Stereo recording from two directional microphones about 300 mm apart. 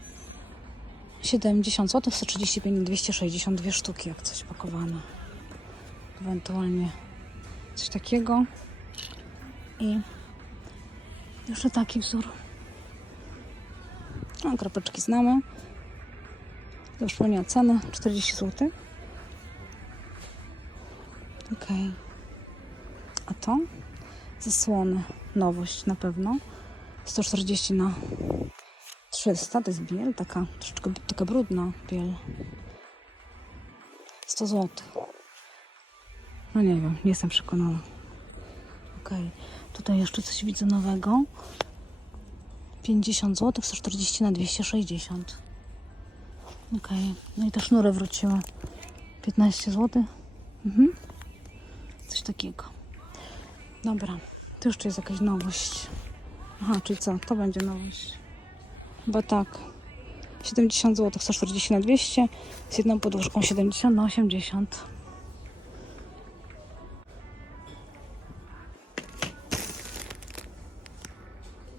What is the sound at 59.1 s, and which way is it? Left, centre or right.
Speech, centre.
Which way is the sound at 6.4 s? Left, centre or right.
Centre.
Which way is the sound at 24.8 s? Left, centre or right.
Centre.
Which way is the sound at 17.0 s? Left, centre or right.
Centre.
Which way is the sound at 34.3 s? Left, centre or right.
Centre.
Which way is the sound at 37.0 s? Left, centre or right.
Centre.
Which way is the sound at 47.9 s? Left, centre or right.
Centre.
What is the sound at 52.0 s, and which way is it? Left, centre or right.
Speech, centre.